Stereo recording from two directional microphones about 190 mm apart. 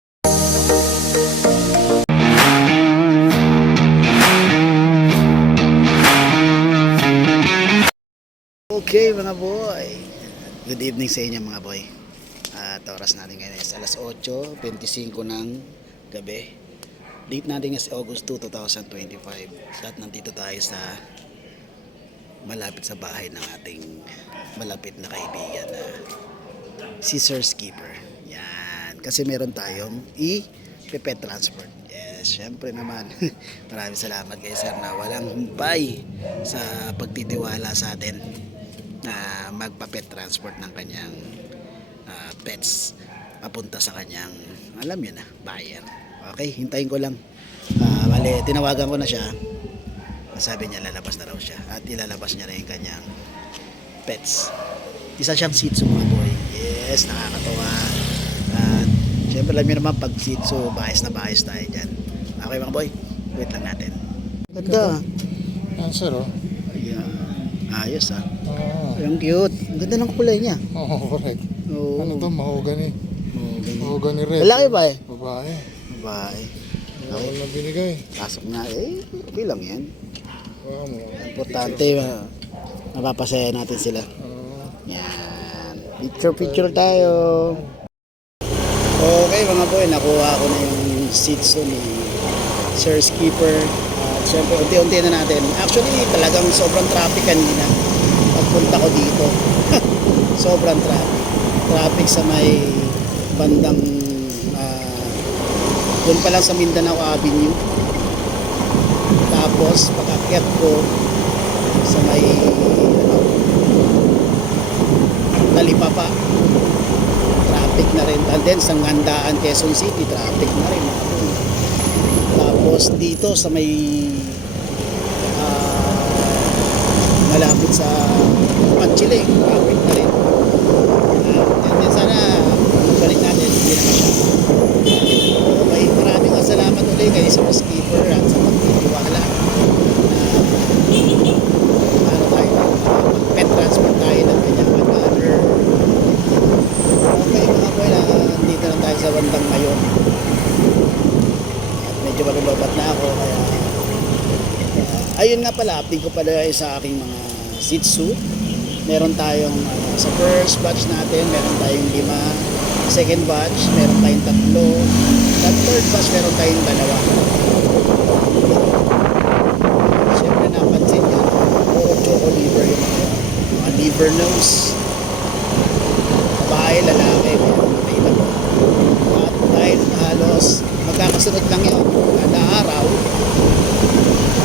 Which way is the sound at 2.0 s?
Centre (ahead or behind).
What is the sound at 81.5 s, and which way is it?
Speech, 25° left (ahead or behind).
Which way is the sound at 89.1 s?
Centre (ahead or behind).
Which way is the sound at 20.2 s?
10° left (ahead or behind).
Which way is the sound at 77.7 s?
45° left (ahead or behind).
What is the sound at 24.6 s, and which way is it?
Speech, 15° left (ahead or behind).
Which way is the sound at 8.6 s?
15° left (ahead or behind).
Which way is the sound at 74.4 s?
20° left (ahead or behind).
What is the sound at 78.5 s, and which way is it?
Speech, centre (ahead or behind).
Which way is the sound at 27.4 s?
35° left (ahead or behind).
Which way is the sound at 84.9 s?
25° left (ahead or behind).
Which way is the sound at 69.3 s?
10° left (ahead or behind).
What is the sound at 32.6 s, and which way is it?
Speech, 15° left (ahead or behind).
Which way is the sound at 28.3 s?
10° left (ahead or behind).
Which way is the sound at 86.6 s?
40° left (ahead or behind).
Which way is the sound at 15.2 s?
5° left (ahead or behind).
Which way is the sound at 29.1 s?
20° left (ahead or behind).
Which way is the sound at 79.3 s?
15° left (ahead or behind).